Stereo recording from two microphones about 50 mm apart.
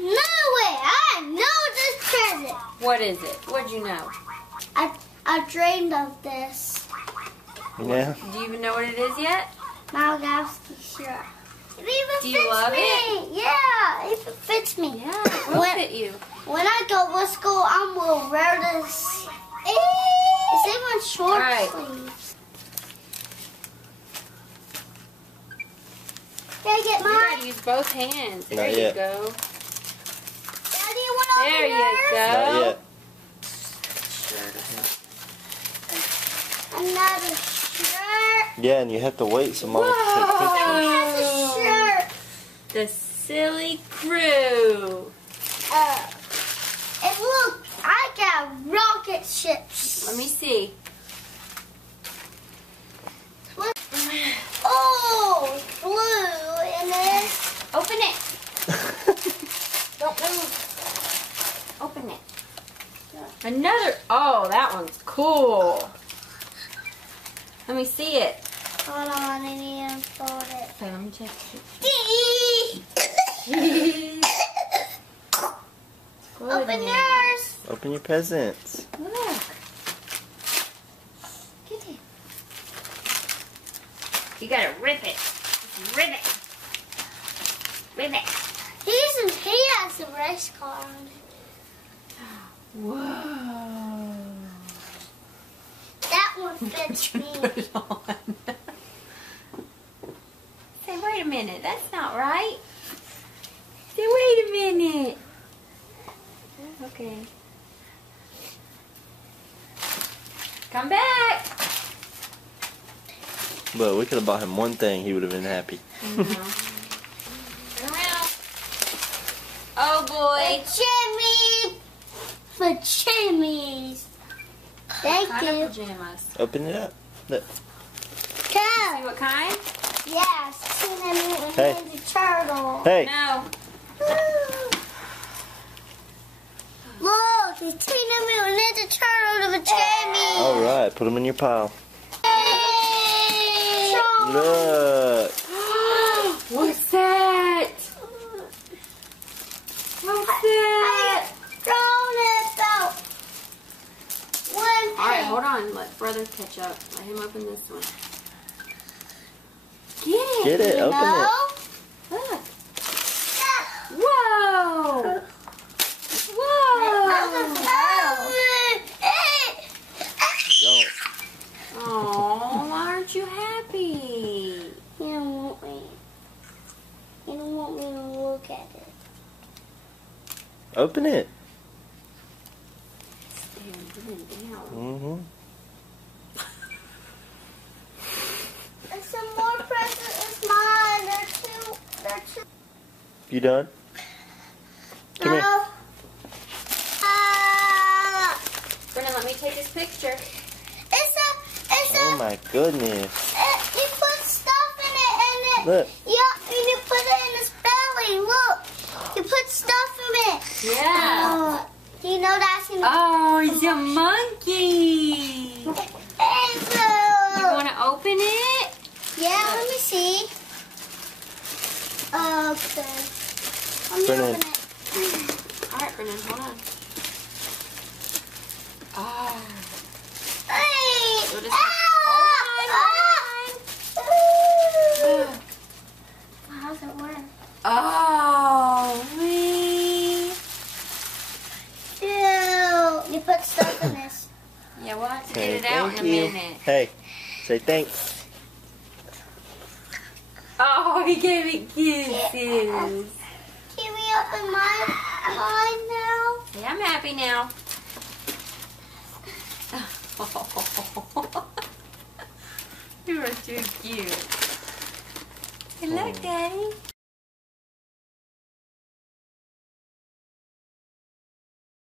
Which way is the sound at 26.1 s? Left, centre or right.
Centre.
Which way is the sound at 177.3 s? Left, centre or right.
Left.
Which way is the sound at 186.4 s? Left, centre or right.
Left.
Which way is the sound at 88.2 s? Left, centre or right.
Centre.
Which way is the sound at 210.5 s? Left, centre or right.
Centre.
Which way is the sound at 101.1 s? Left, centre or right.
Right.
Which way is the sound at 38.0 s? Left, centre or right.
Centre.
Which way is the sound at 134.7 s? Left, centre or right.
Centre.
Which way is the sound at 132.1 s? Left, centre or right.
Left.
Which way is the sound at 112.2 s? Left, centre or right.
Centre.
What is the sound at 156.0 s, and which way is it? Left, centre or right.
Speech, centre.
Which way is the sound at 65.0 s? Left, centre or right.
Right.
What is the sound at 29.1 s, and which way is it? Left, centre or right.
Crumpling, centre.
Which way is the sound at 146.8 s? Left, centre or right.
Centre.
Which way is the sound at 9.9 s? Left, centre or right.
Centre.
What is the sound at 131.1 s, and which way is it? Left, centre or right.
Speech, centre.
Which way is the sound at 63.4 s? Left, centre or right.
Centre.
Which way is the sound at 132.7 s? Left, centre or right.
Centre.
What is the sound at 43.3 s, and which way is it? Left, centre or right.
Speech, centre.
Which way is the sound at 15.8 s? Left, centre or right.
Left.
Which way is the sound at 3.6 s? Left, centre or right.
Left.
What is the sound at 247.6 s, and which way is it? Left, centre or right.
Speech, centre.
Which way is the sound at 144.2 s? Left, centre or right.
Centre.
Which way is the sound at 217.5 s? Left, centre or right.
Left.